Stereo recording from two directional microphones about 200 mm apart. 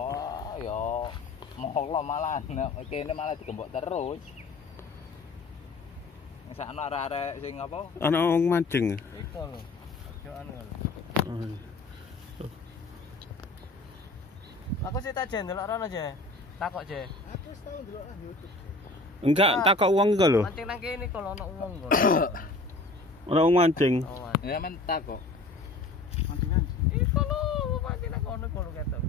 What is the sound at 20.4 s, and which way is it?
Speech, centre (ahead or behind).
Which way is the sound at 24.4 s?
50° left (ahead or behind).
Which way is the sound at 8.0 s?
10° left (ahead or behind).